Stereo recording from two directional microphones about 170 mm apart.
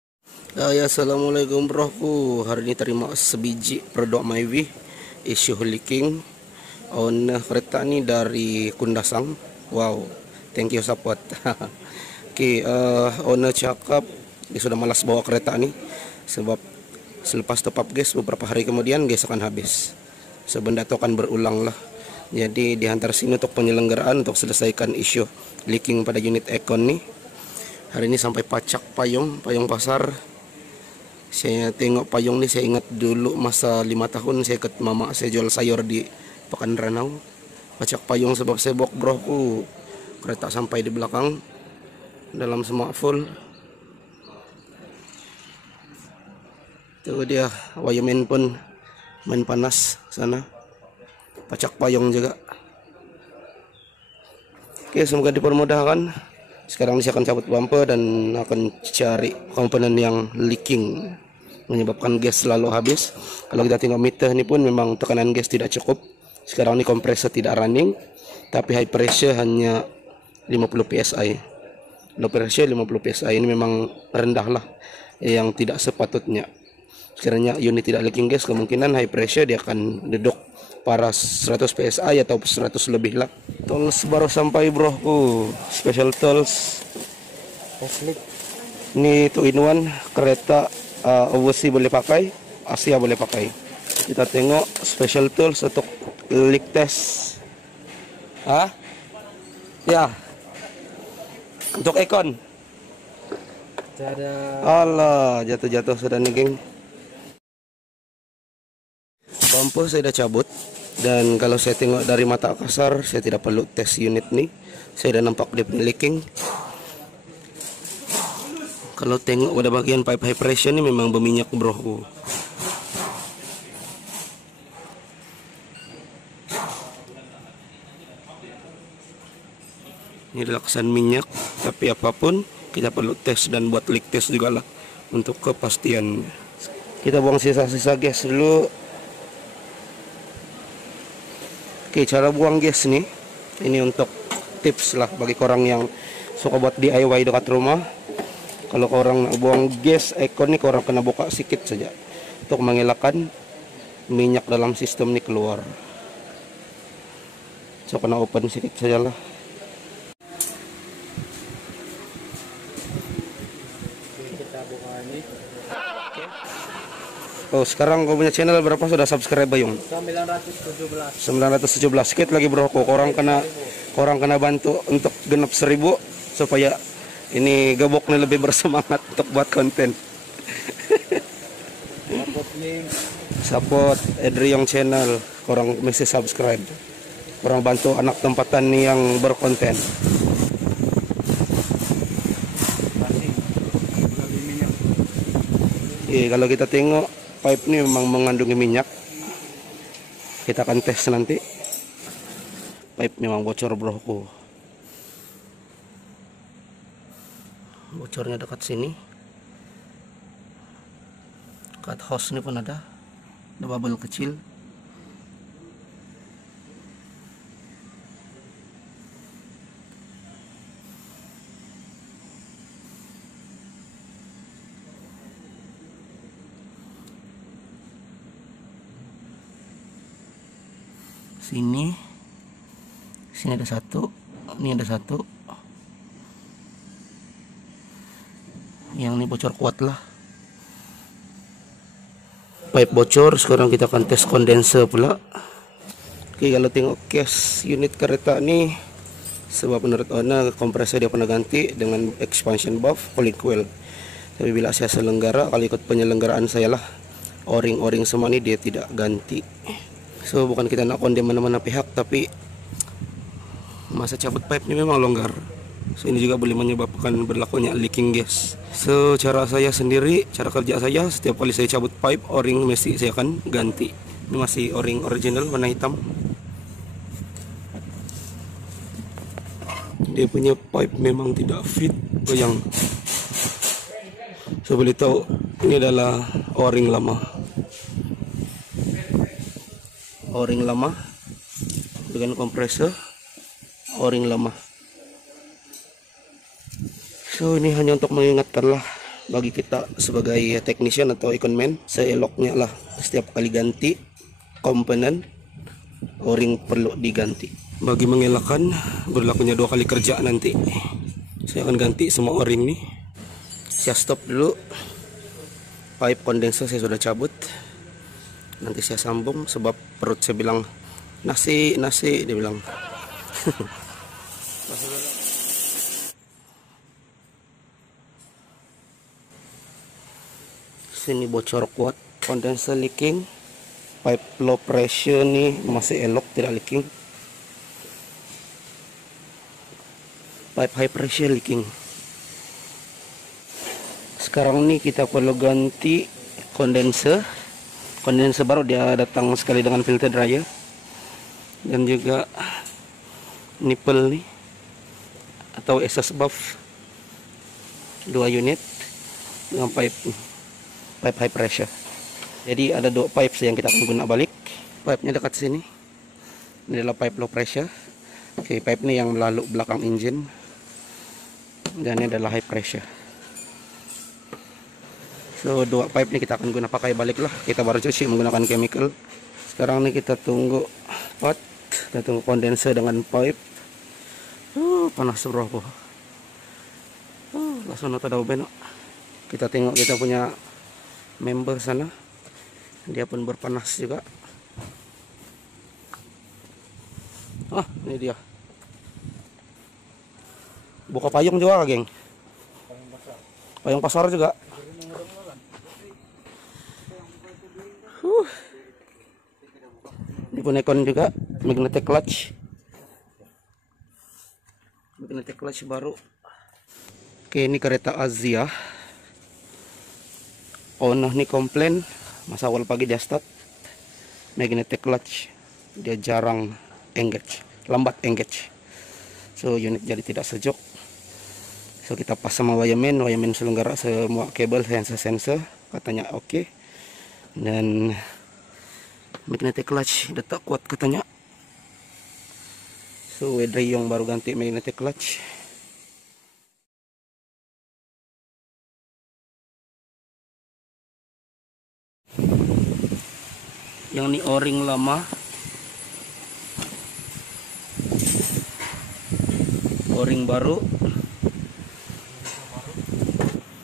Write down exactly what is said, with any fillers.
Ya, assalamualaikum broku. Hari ini terima sebiji produk Myvi issue leaking on kereta ni dari Kundasang. Wow, thank you support. Oke, uh, owner cakap dia sudah malas bawa kereta ni sebab selepas top up gas beberapa hari kemudian gas akan habis. So benda itu akan berulang lah. Jadi dihantar sini untuk penyelenggaraan untuk selesaikan isu leaking pada unit aircon ni. Hari ini sampai pacak payung, payung pasar. Saya tengok payung ni, saya ingat dulu masa lima tahun saya ke mama saya jual sayur di Pekan Ranau. Pacak payung sebab saya bok broku. Kereta sampai di belakang. Dalam semua full. Itu dia, wireman pun main panas sana. Pacak payung juga. Oke, semoga dipermudahkan. Sekarang saya akan cabut bumper dan akan cari komponen yang leaking menyebabkan gas selalu habis. Kalau kita tengok meter ini pun memang tekanan gas tidak cukup. Sekarang ini kompresor tidak running, tapi high pressure hanya lima puluh P S I. Low pressure lima puluh P S I ini memang rendah lah, yang tidak sepatutnya. Sekiranya unit tidak leaking gas, kemungkinan high pressure dia akan duduk para seratus P S I atau seratus lebih lah. Tools baru sampai broku, special tools ini two in one. Kereta uh, Overseas boleh pakai, Asia boleh pakai. Kita tengok special tools untuk leak test. Hah? Ya, untuk aircon. Allah, jatuh-jatuh sudah nih geng. Bumper saya dah cabut, dan kalau saya tengok dari mata kasar saya tidak perlu tes unit nih. Saya dah nampak dia punya leaking. Kalau tengok pada bagian pipe high pressure ini memang berminyak bro. Ini adalah kesan minyak, tapi apapun kita perlu tes dan buat leak test juga lah untuk kepastian. Kita buang sisa-sisa gas dulu. Oke, cara buang gas nih, ini untuk tips lah bagi orang yang suka buat D I Y dekat rumah. Kalau orang nak buang gas aircon nih, orang kena buka sedikit saja untuk mengelakkan minyak dalam sistem nih keluar. So kena open sedikit saja lah. Oh, sekarang kau punya channel berapa sudah subscribe Bayung? sembilan ratus tujuh belas. sembilan ratus tujuh belas. Sedikit lagi bro, kok orang kena orang kena bantu untuk genap seribu supaya ini geboknya lebih bersemangat untuk buat konten. Support Adriong channel, orang mesti subscribe. Orang bantu anak tempatan nih yang berkonten. Oke, kalau kita tengok pipe ini memang mengandungi minyak. Kita akan tes nanti. Pipe memang bocor broku. Bocornya dekat sini. Cut hose ini pun ada. Ada bubble kecil. Sini Sini ada satu, ini ada satu. Yang ini bocor kuat lah. Pipe bocor, sekarang kita akan tes kondenser pula. Oke, kalau tengok case unit kereta ini, sebab menurut owner kompresor dia pernah ganti dengan expansion valve cooling coil. Tapi bila saya selenggara, kalau ikut penyelenggaraan saya lah, o-ring-o-ring semua ini dia tidak ganti. So bukan kita nak kondem mana-mana pihak, tapi masa cabut pipe ini memang longgar. So ini juga boleh menyebabkan berlakunya leaking gas. So cara saya sendiri, cara kerja saya, setiap kali saya cabut pipe, o-ring mesti saya akan ganti. Ini masih o-ring original warna hitam. Dia punya pipe memang tidak fit, goyang. So boleh tahu ini adalah o-ring lama. O-ring lama dengan kompresor, o-ring lama. So ini hanya untuk mengingatkan lah bagi kita sebagai technician atau equipment, seeloknya lah setiap kali ganti komponen o-ring perlu diganti. Bagi mengelakkan berlakunya dua kali kerja nanti, saya akan ganti semua o-ring nih. Saya stop dulu. Pipe kondenser saya sudah cabut. Nanti saya sambung sebab perut saya bilang nasi nasi dia bilang. Sini bocor kuat, kondenser leaking. Pipe low pressure nih masih elok, tidak leaking. Pipe high pressure leaking. Sekarang nih kita perlu ganti kondenser. Kondenser baru dia datang sekali dengan filter dryer. Dan juga nipple nih atau exhaust valve dua unit dengan pipe pipe high pressure. Jadi ada dua pipe yang kita akan guna balik. Pipe-nya dekat sini. Ini adalah pipe low pressure. Oke, pipe ini yang melalui belakang engine. Dan ini adalah high pressure. So dua pipe ini kita akan guna pakai balik lah. Kita baru cuci menggunakan chemical. Sekarang ini kita tunggu pot. Kita tunggu kondenser dengan pipe. Uh, panas berapa? Uh, langsung nota daun benok. Kita tengok kita punya member sana, dia pun berpanas juga. Ah, ini dia. Buka payung juga, geng. Payung pasar juga. Uh. Ini pun ekon juga, magnetic clutch. Magnetic clutch baru. Oke, ini kereta Azia. Owner nih komplain masa awal pagi dia start magnetic clutch, dia jarang engage, lambat engage. So unit jadi tidak sejuk. So kita pas sama wireman, wireman selenggara semua kabel sensor-sensor katanya oke. Okay. Dan magnetic clutch dia tak kuat katanya. So Wedreyong baru ganti magnetic clutch. Yang ini o-ring lama, o-ring baru.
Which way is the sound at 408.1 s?
5° right (ahead or behind).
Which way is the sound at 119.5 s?
10° left (ahead or behind).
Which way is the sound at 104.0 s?
50° right (ahead or behind).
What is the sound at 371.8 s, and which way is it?
Speech, 5° right (ahead or behind).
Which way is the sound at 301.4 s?
10° left (ahead or behind).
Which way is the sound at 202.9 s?
5° right (ahead or behind).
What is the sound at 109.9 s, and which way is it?
Speech, 20° left (ahead or behind).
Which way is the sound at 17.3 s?
5° left (ahead or behind).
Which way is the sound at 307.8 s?
20° left (ahead or behind).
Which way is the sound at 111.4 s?
15° left (ahead or behind).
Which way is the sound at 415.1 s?
5° left (ahead or behind).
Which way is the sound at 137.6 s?
25° left (ahead or behind).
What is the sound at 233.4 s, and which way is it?
Speech, 20° left (ahead or behind).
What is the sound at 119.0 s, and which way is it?
Speech, centre (ahead or behind).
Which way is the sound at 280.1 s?
10° left (ahead or behind).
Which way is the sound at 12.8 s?
25° left (ahead or behind).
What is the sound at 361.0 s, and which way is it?
Speech, 15° left (ahead or behind).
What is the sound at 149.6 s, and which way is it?
Speech, 10° right (ahead or behind).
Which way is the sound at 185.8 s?
45° left (ahead or behind).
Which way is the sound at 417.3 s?
Centre (ahead or behind).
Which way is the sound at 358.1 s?
5° right (ahead or behind).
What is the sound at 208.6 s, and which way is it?
Speech, 5° right (ahead or behind).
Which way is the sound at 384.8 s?
20° left (ahead or behind).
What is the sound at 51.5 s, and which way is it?
A man's voice, 25° left (ahead or behind).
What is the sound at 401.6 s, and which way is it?
Speech, centre (ahead or behind).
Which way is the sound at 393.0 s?
15° left (ahead or behind).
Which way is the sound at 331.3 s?
30° left (ahead or behind).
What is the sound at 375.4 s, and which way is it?
Speech, 5° left (ahead or behind).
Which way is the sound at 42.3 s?
10° right (ahead or behind).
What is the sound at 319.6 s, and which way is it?
Speech, 15° left (ahead or behind).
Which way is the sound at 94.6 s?
Centre (ahead or behind).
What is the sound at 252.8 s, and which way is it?
Speech, 30° left (ahead or behind).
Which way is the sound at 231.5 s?
10° left (ahead or behind).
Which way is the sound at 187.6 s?
15° left (ahead or behind).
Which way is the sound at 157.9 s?
10° left (ahead or behind).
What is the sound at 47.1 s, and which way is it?
A man's voice, 10° left (ahead or behind).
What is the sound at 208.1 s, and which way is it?
Speech, centre (ahead or behind).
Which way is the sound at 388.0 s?
5° right (ahead or behind).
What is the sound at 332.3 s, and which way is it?
Speech, 5° left (ahead or behind).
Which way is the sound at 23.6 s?
10° left (ahead or behind).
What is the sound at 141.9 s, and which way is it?
Speech, 5° right (ahead or behind).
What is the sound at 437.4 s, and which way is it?
Speech, centre (ahead or behind).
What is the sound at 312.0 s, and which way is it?
Speech, 10° left (ahead or behind).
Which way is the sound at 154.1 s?
5° right (ahead or behind).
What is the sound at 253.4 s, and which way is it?
Speech, 10° left (ahead or behind).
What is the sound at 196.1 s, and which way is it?
Speech, 5° right (ahead or behind).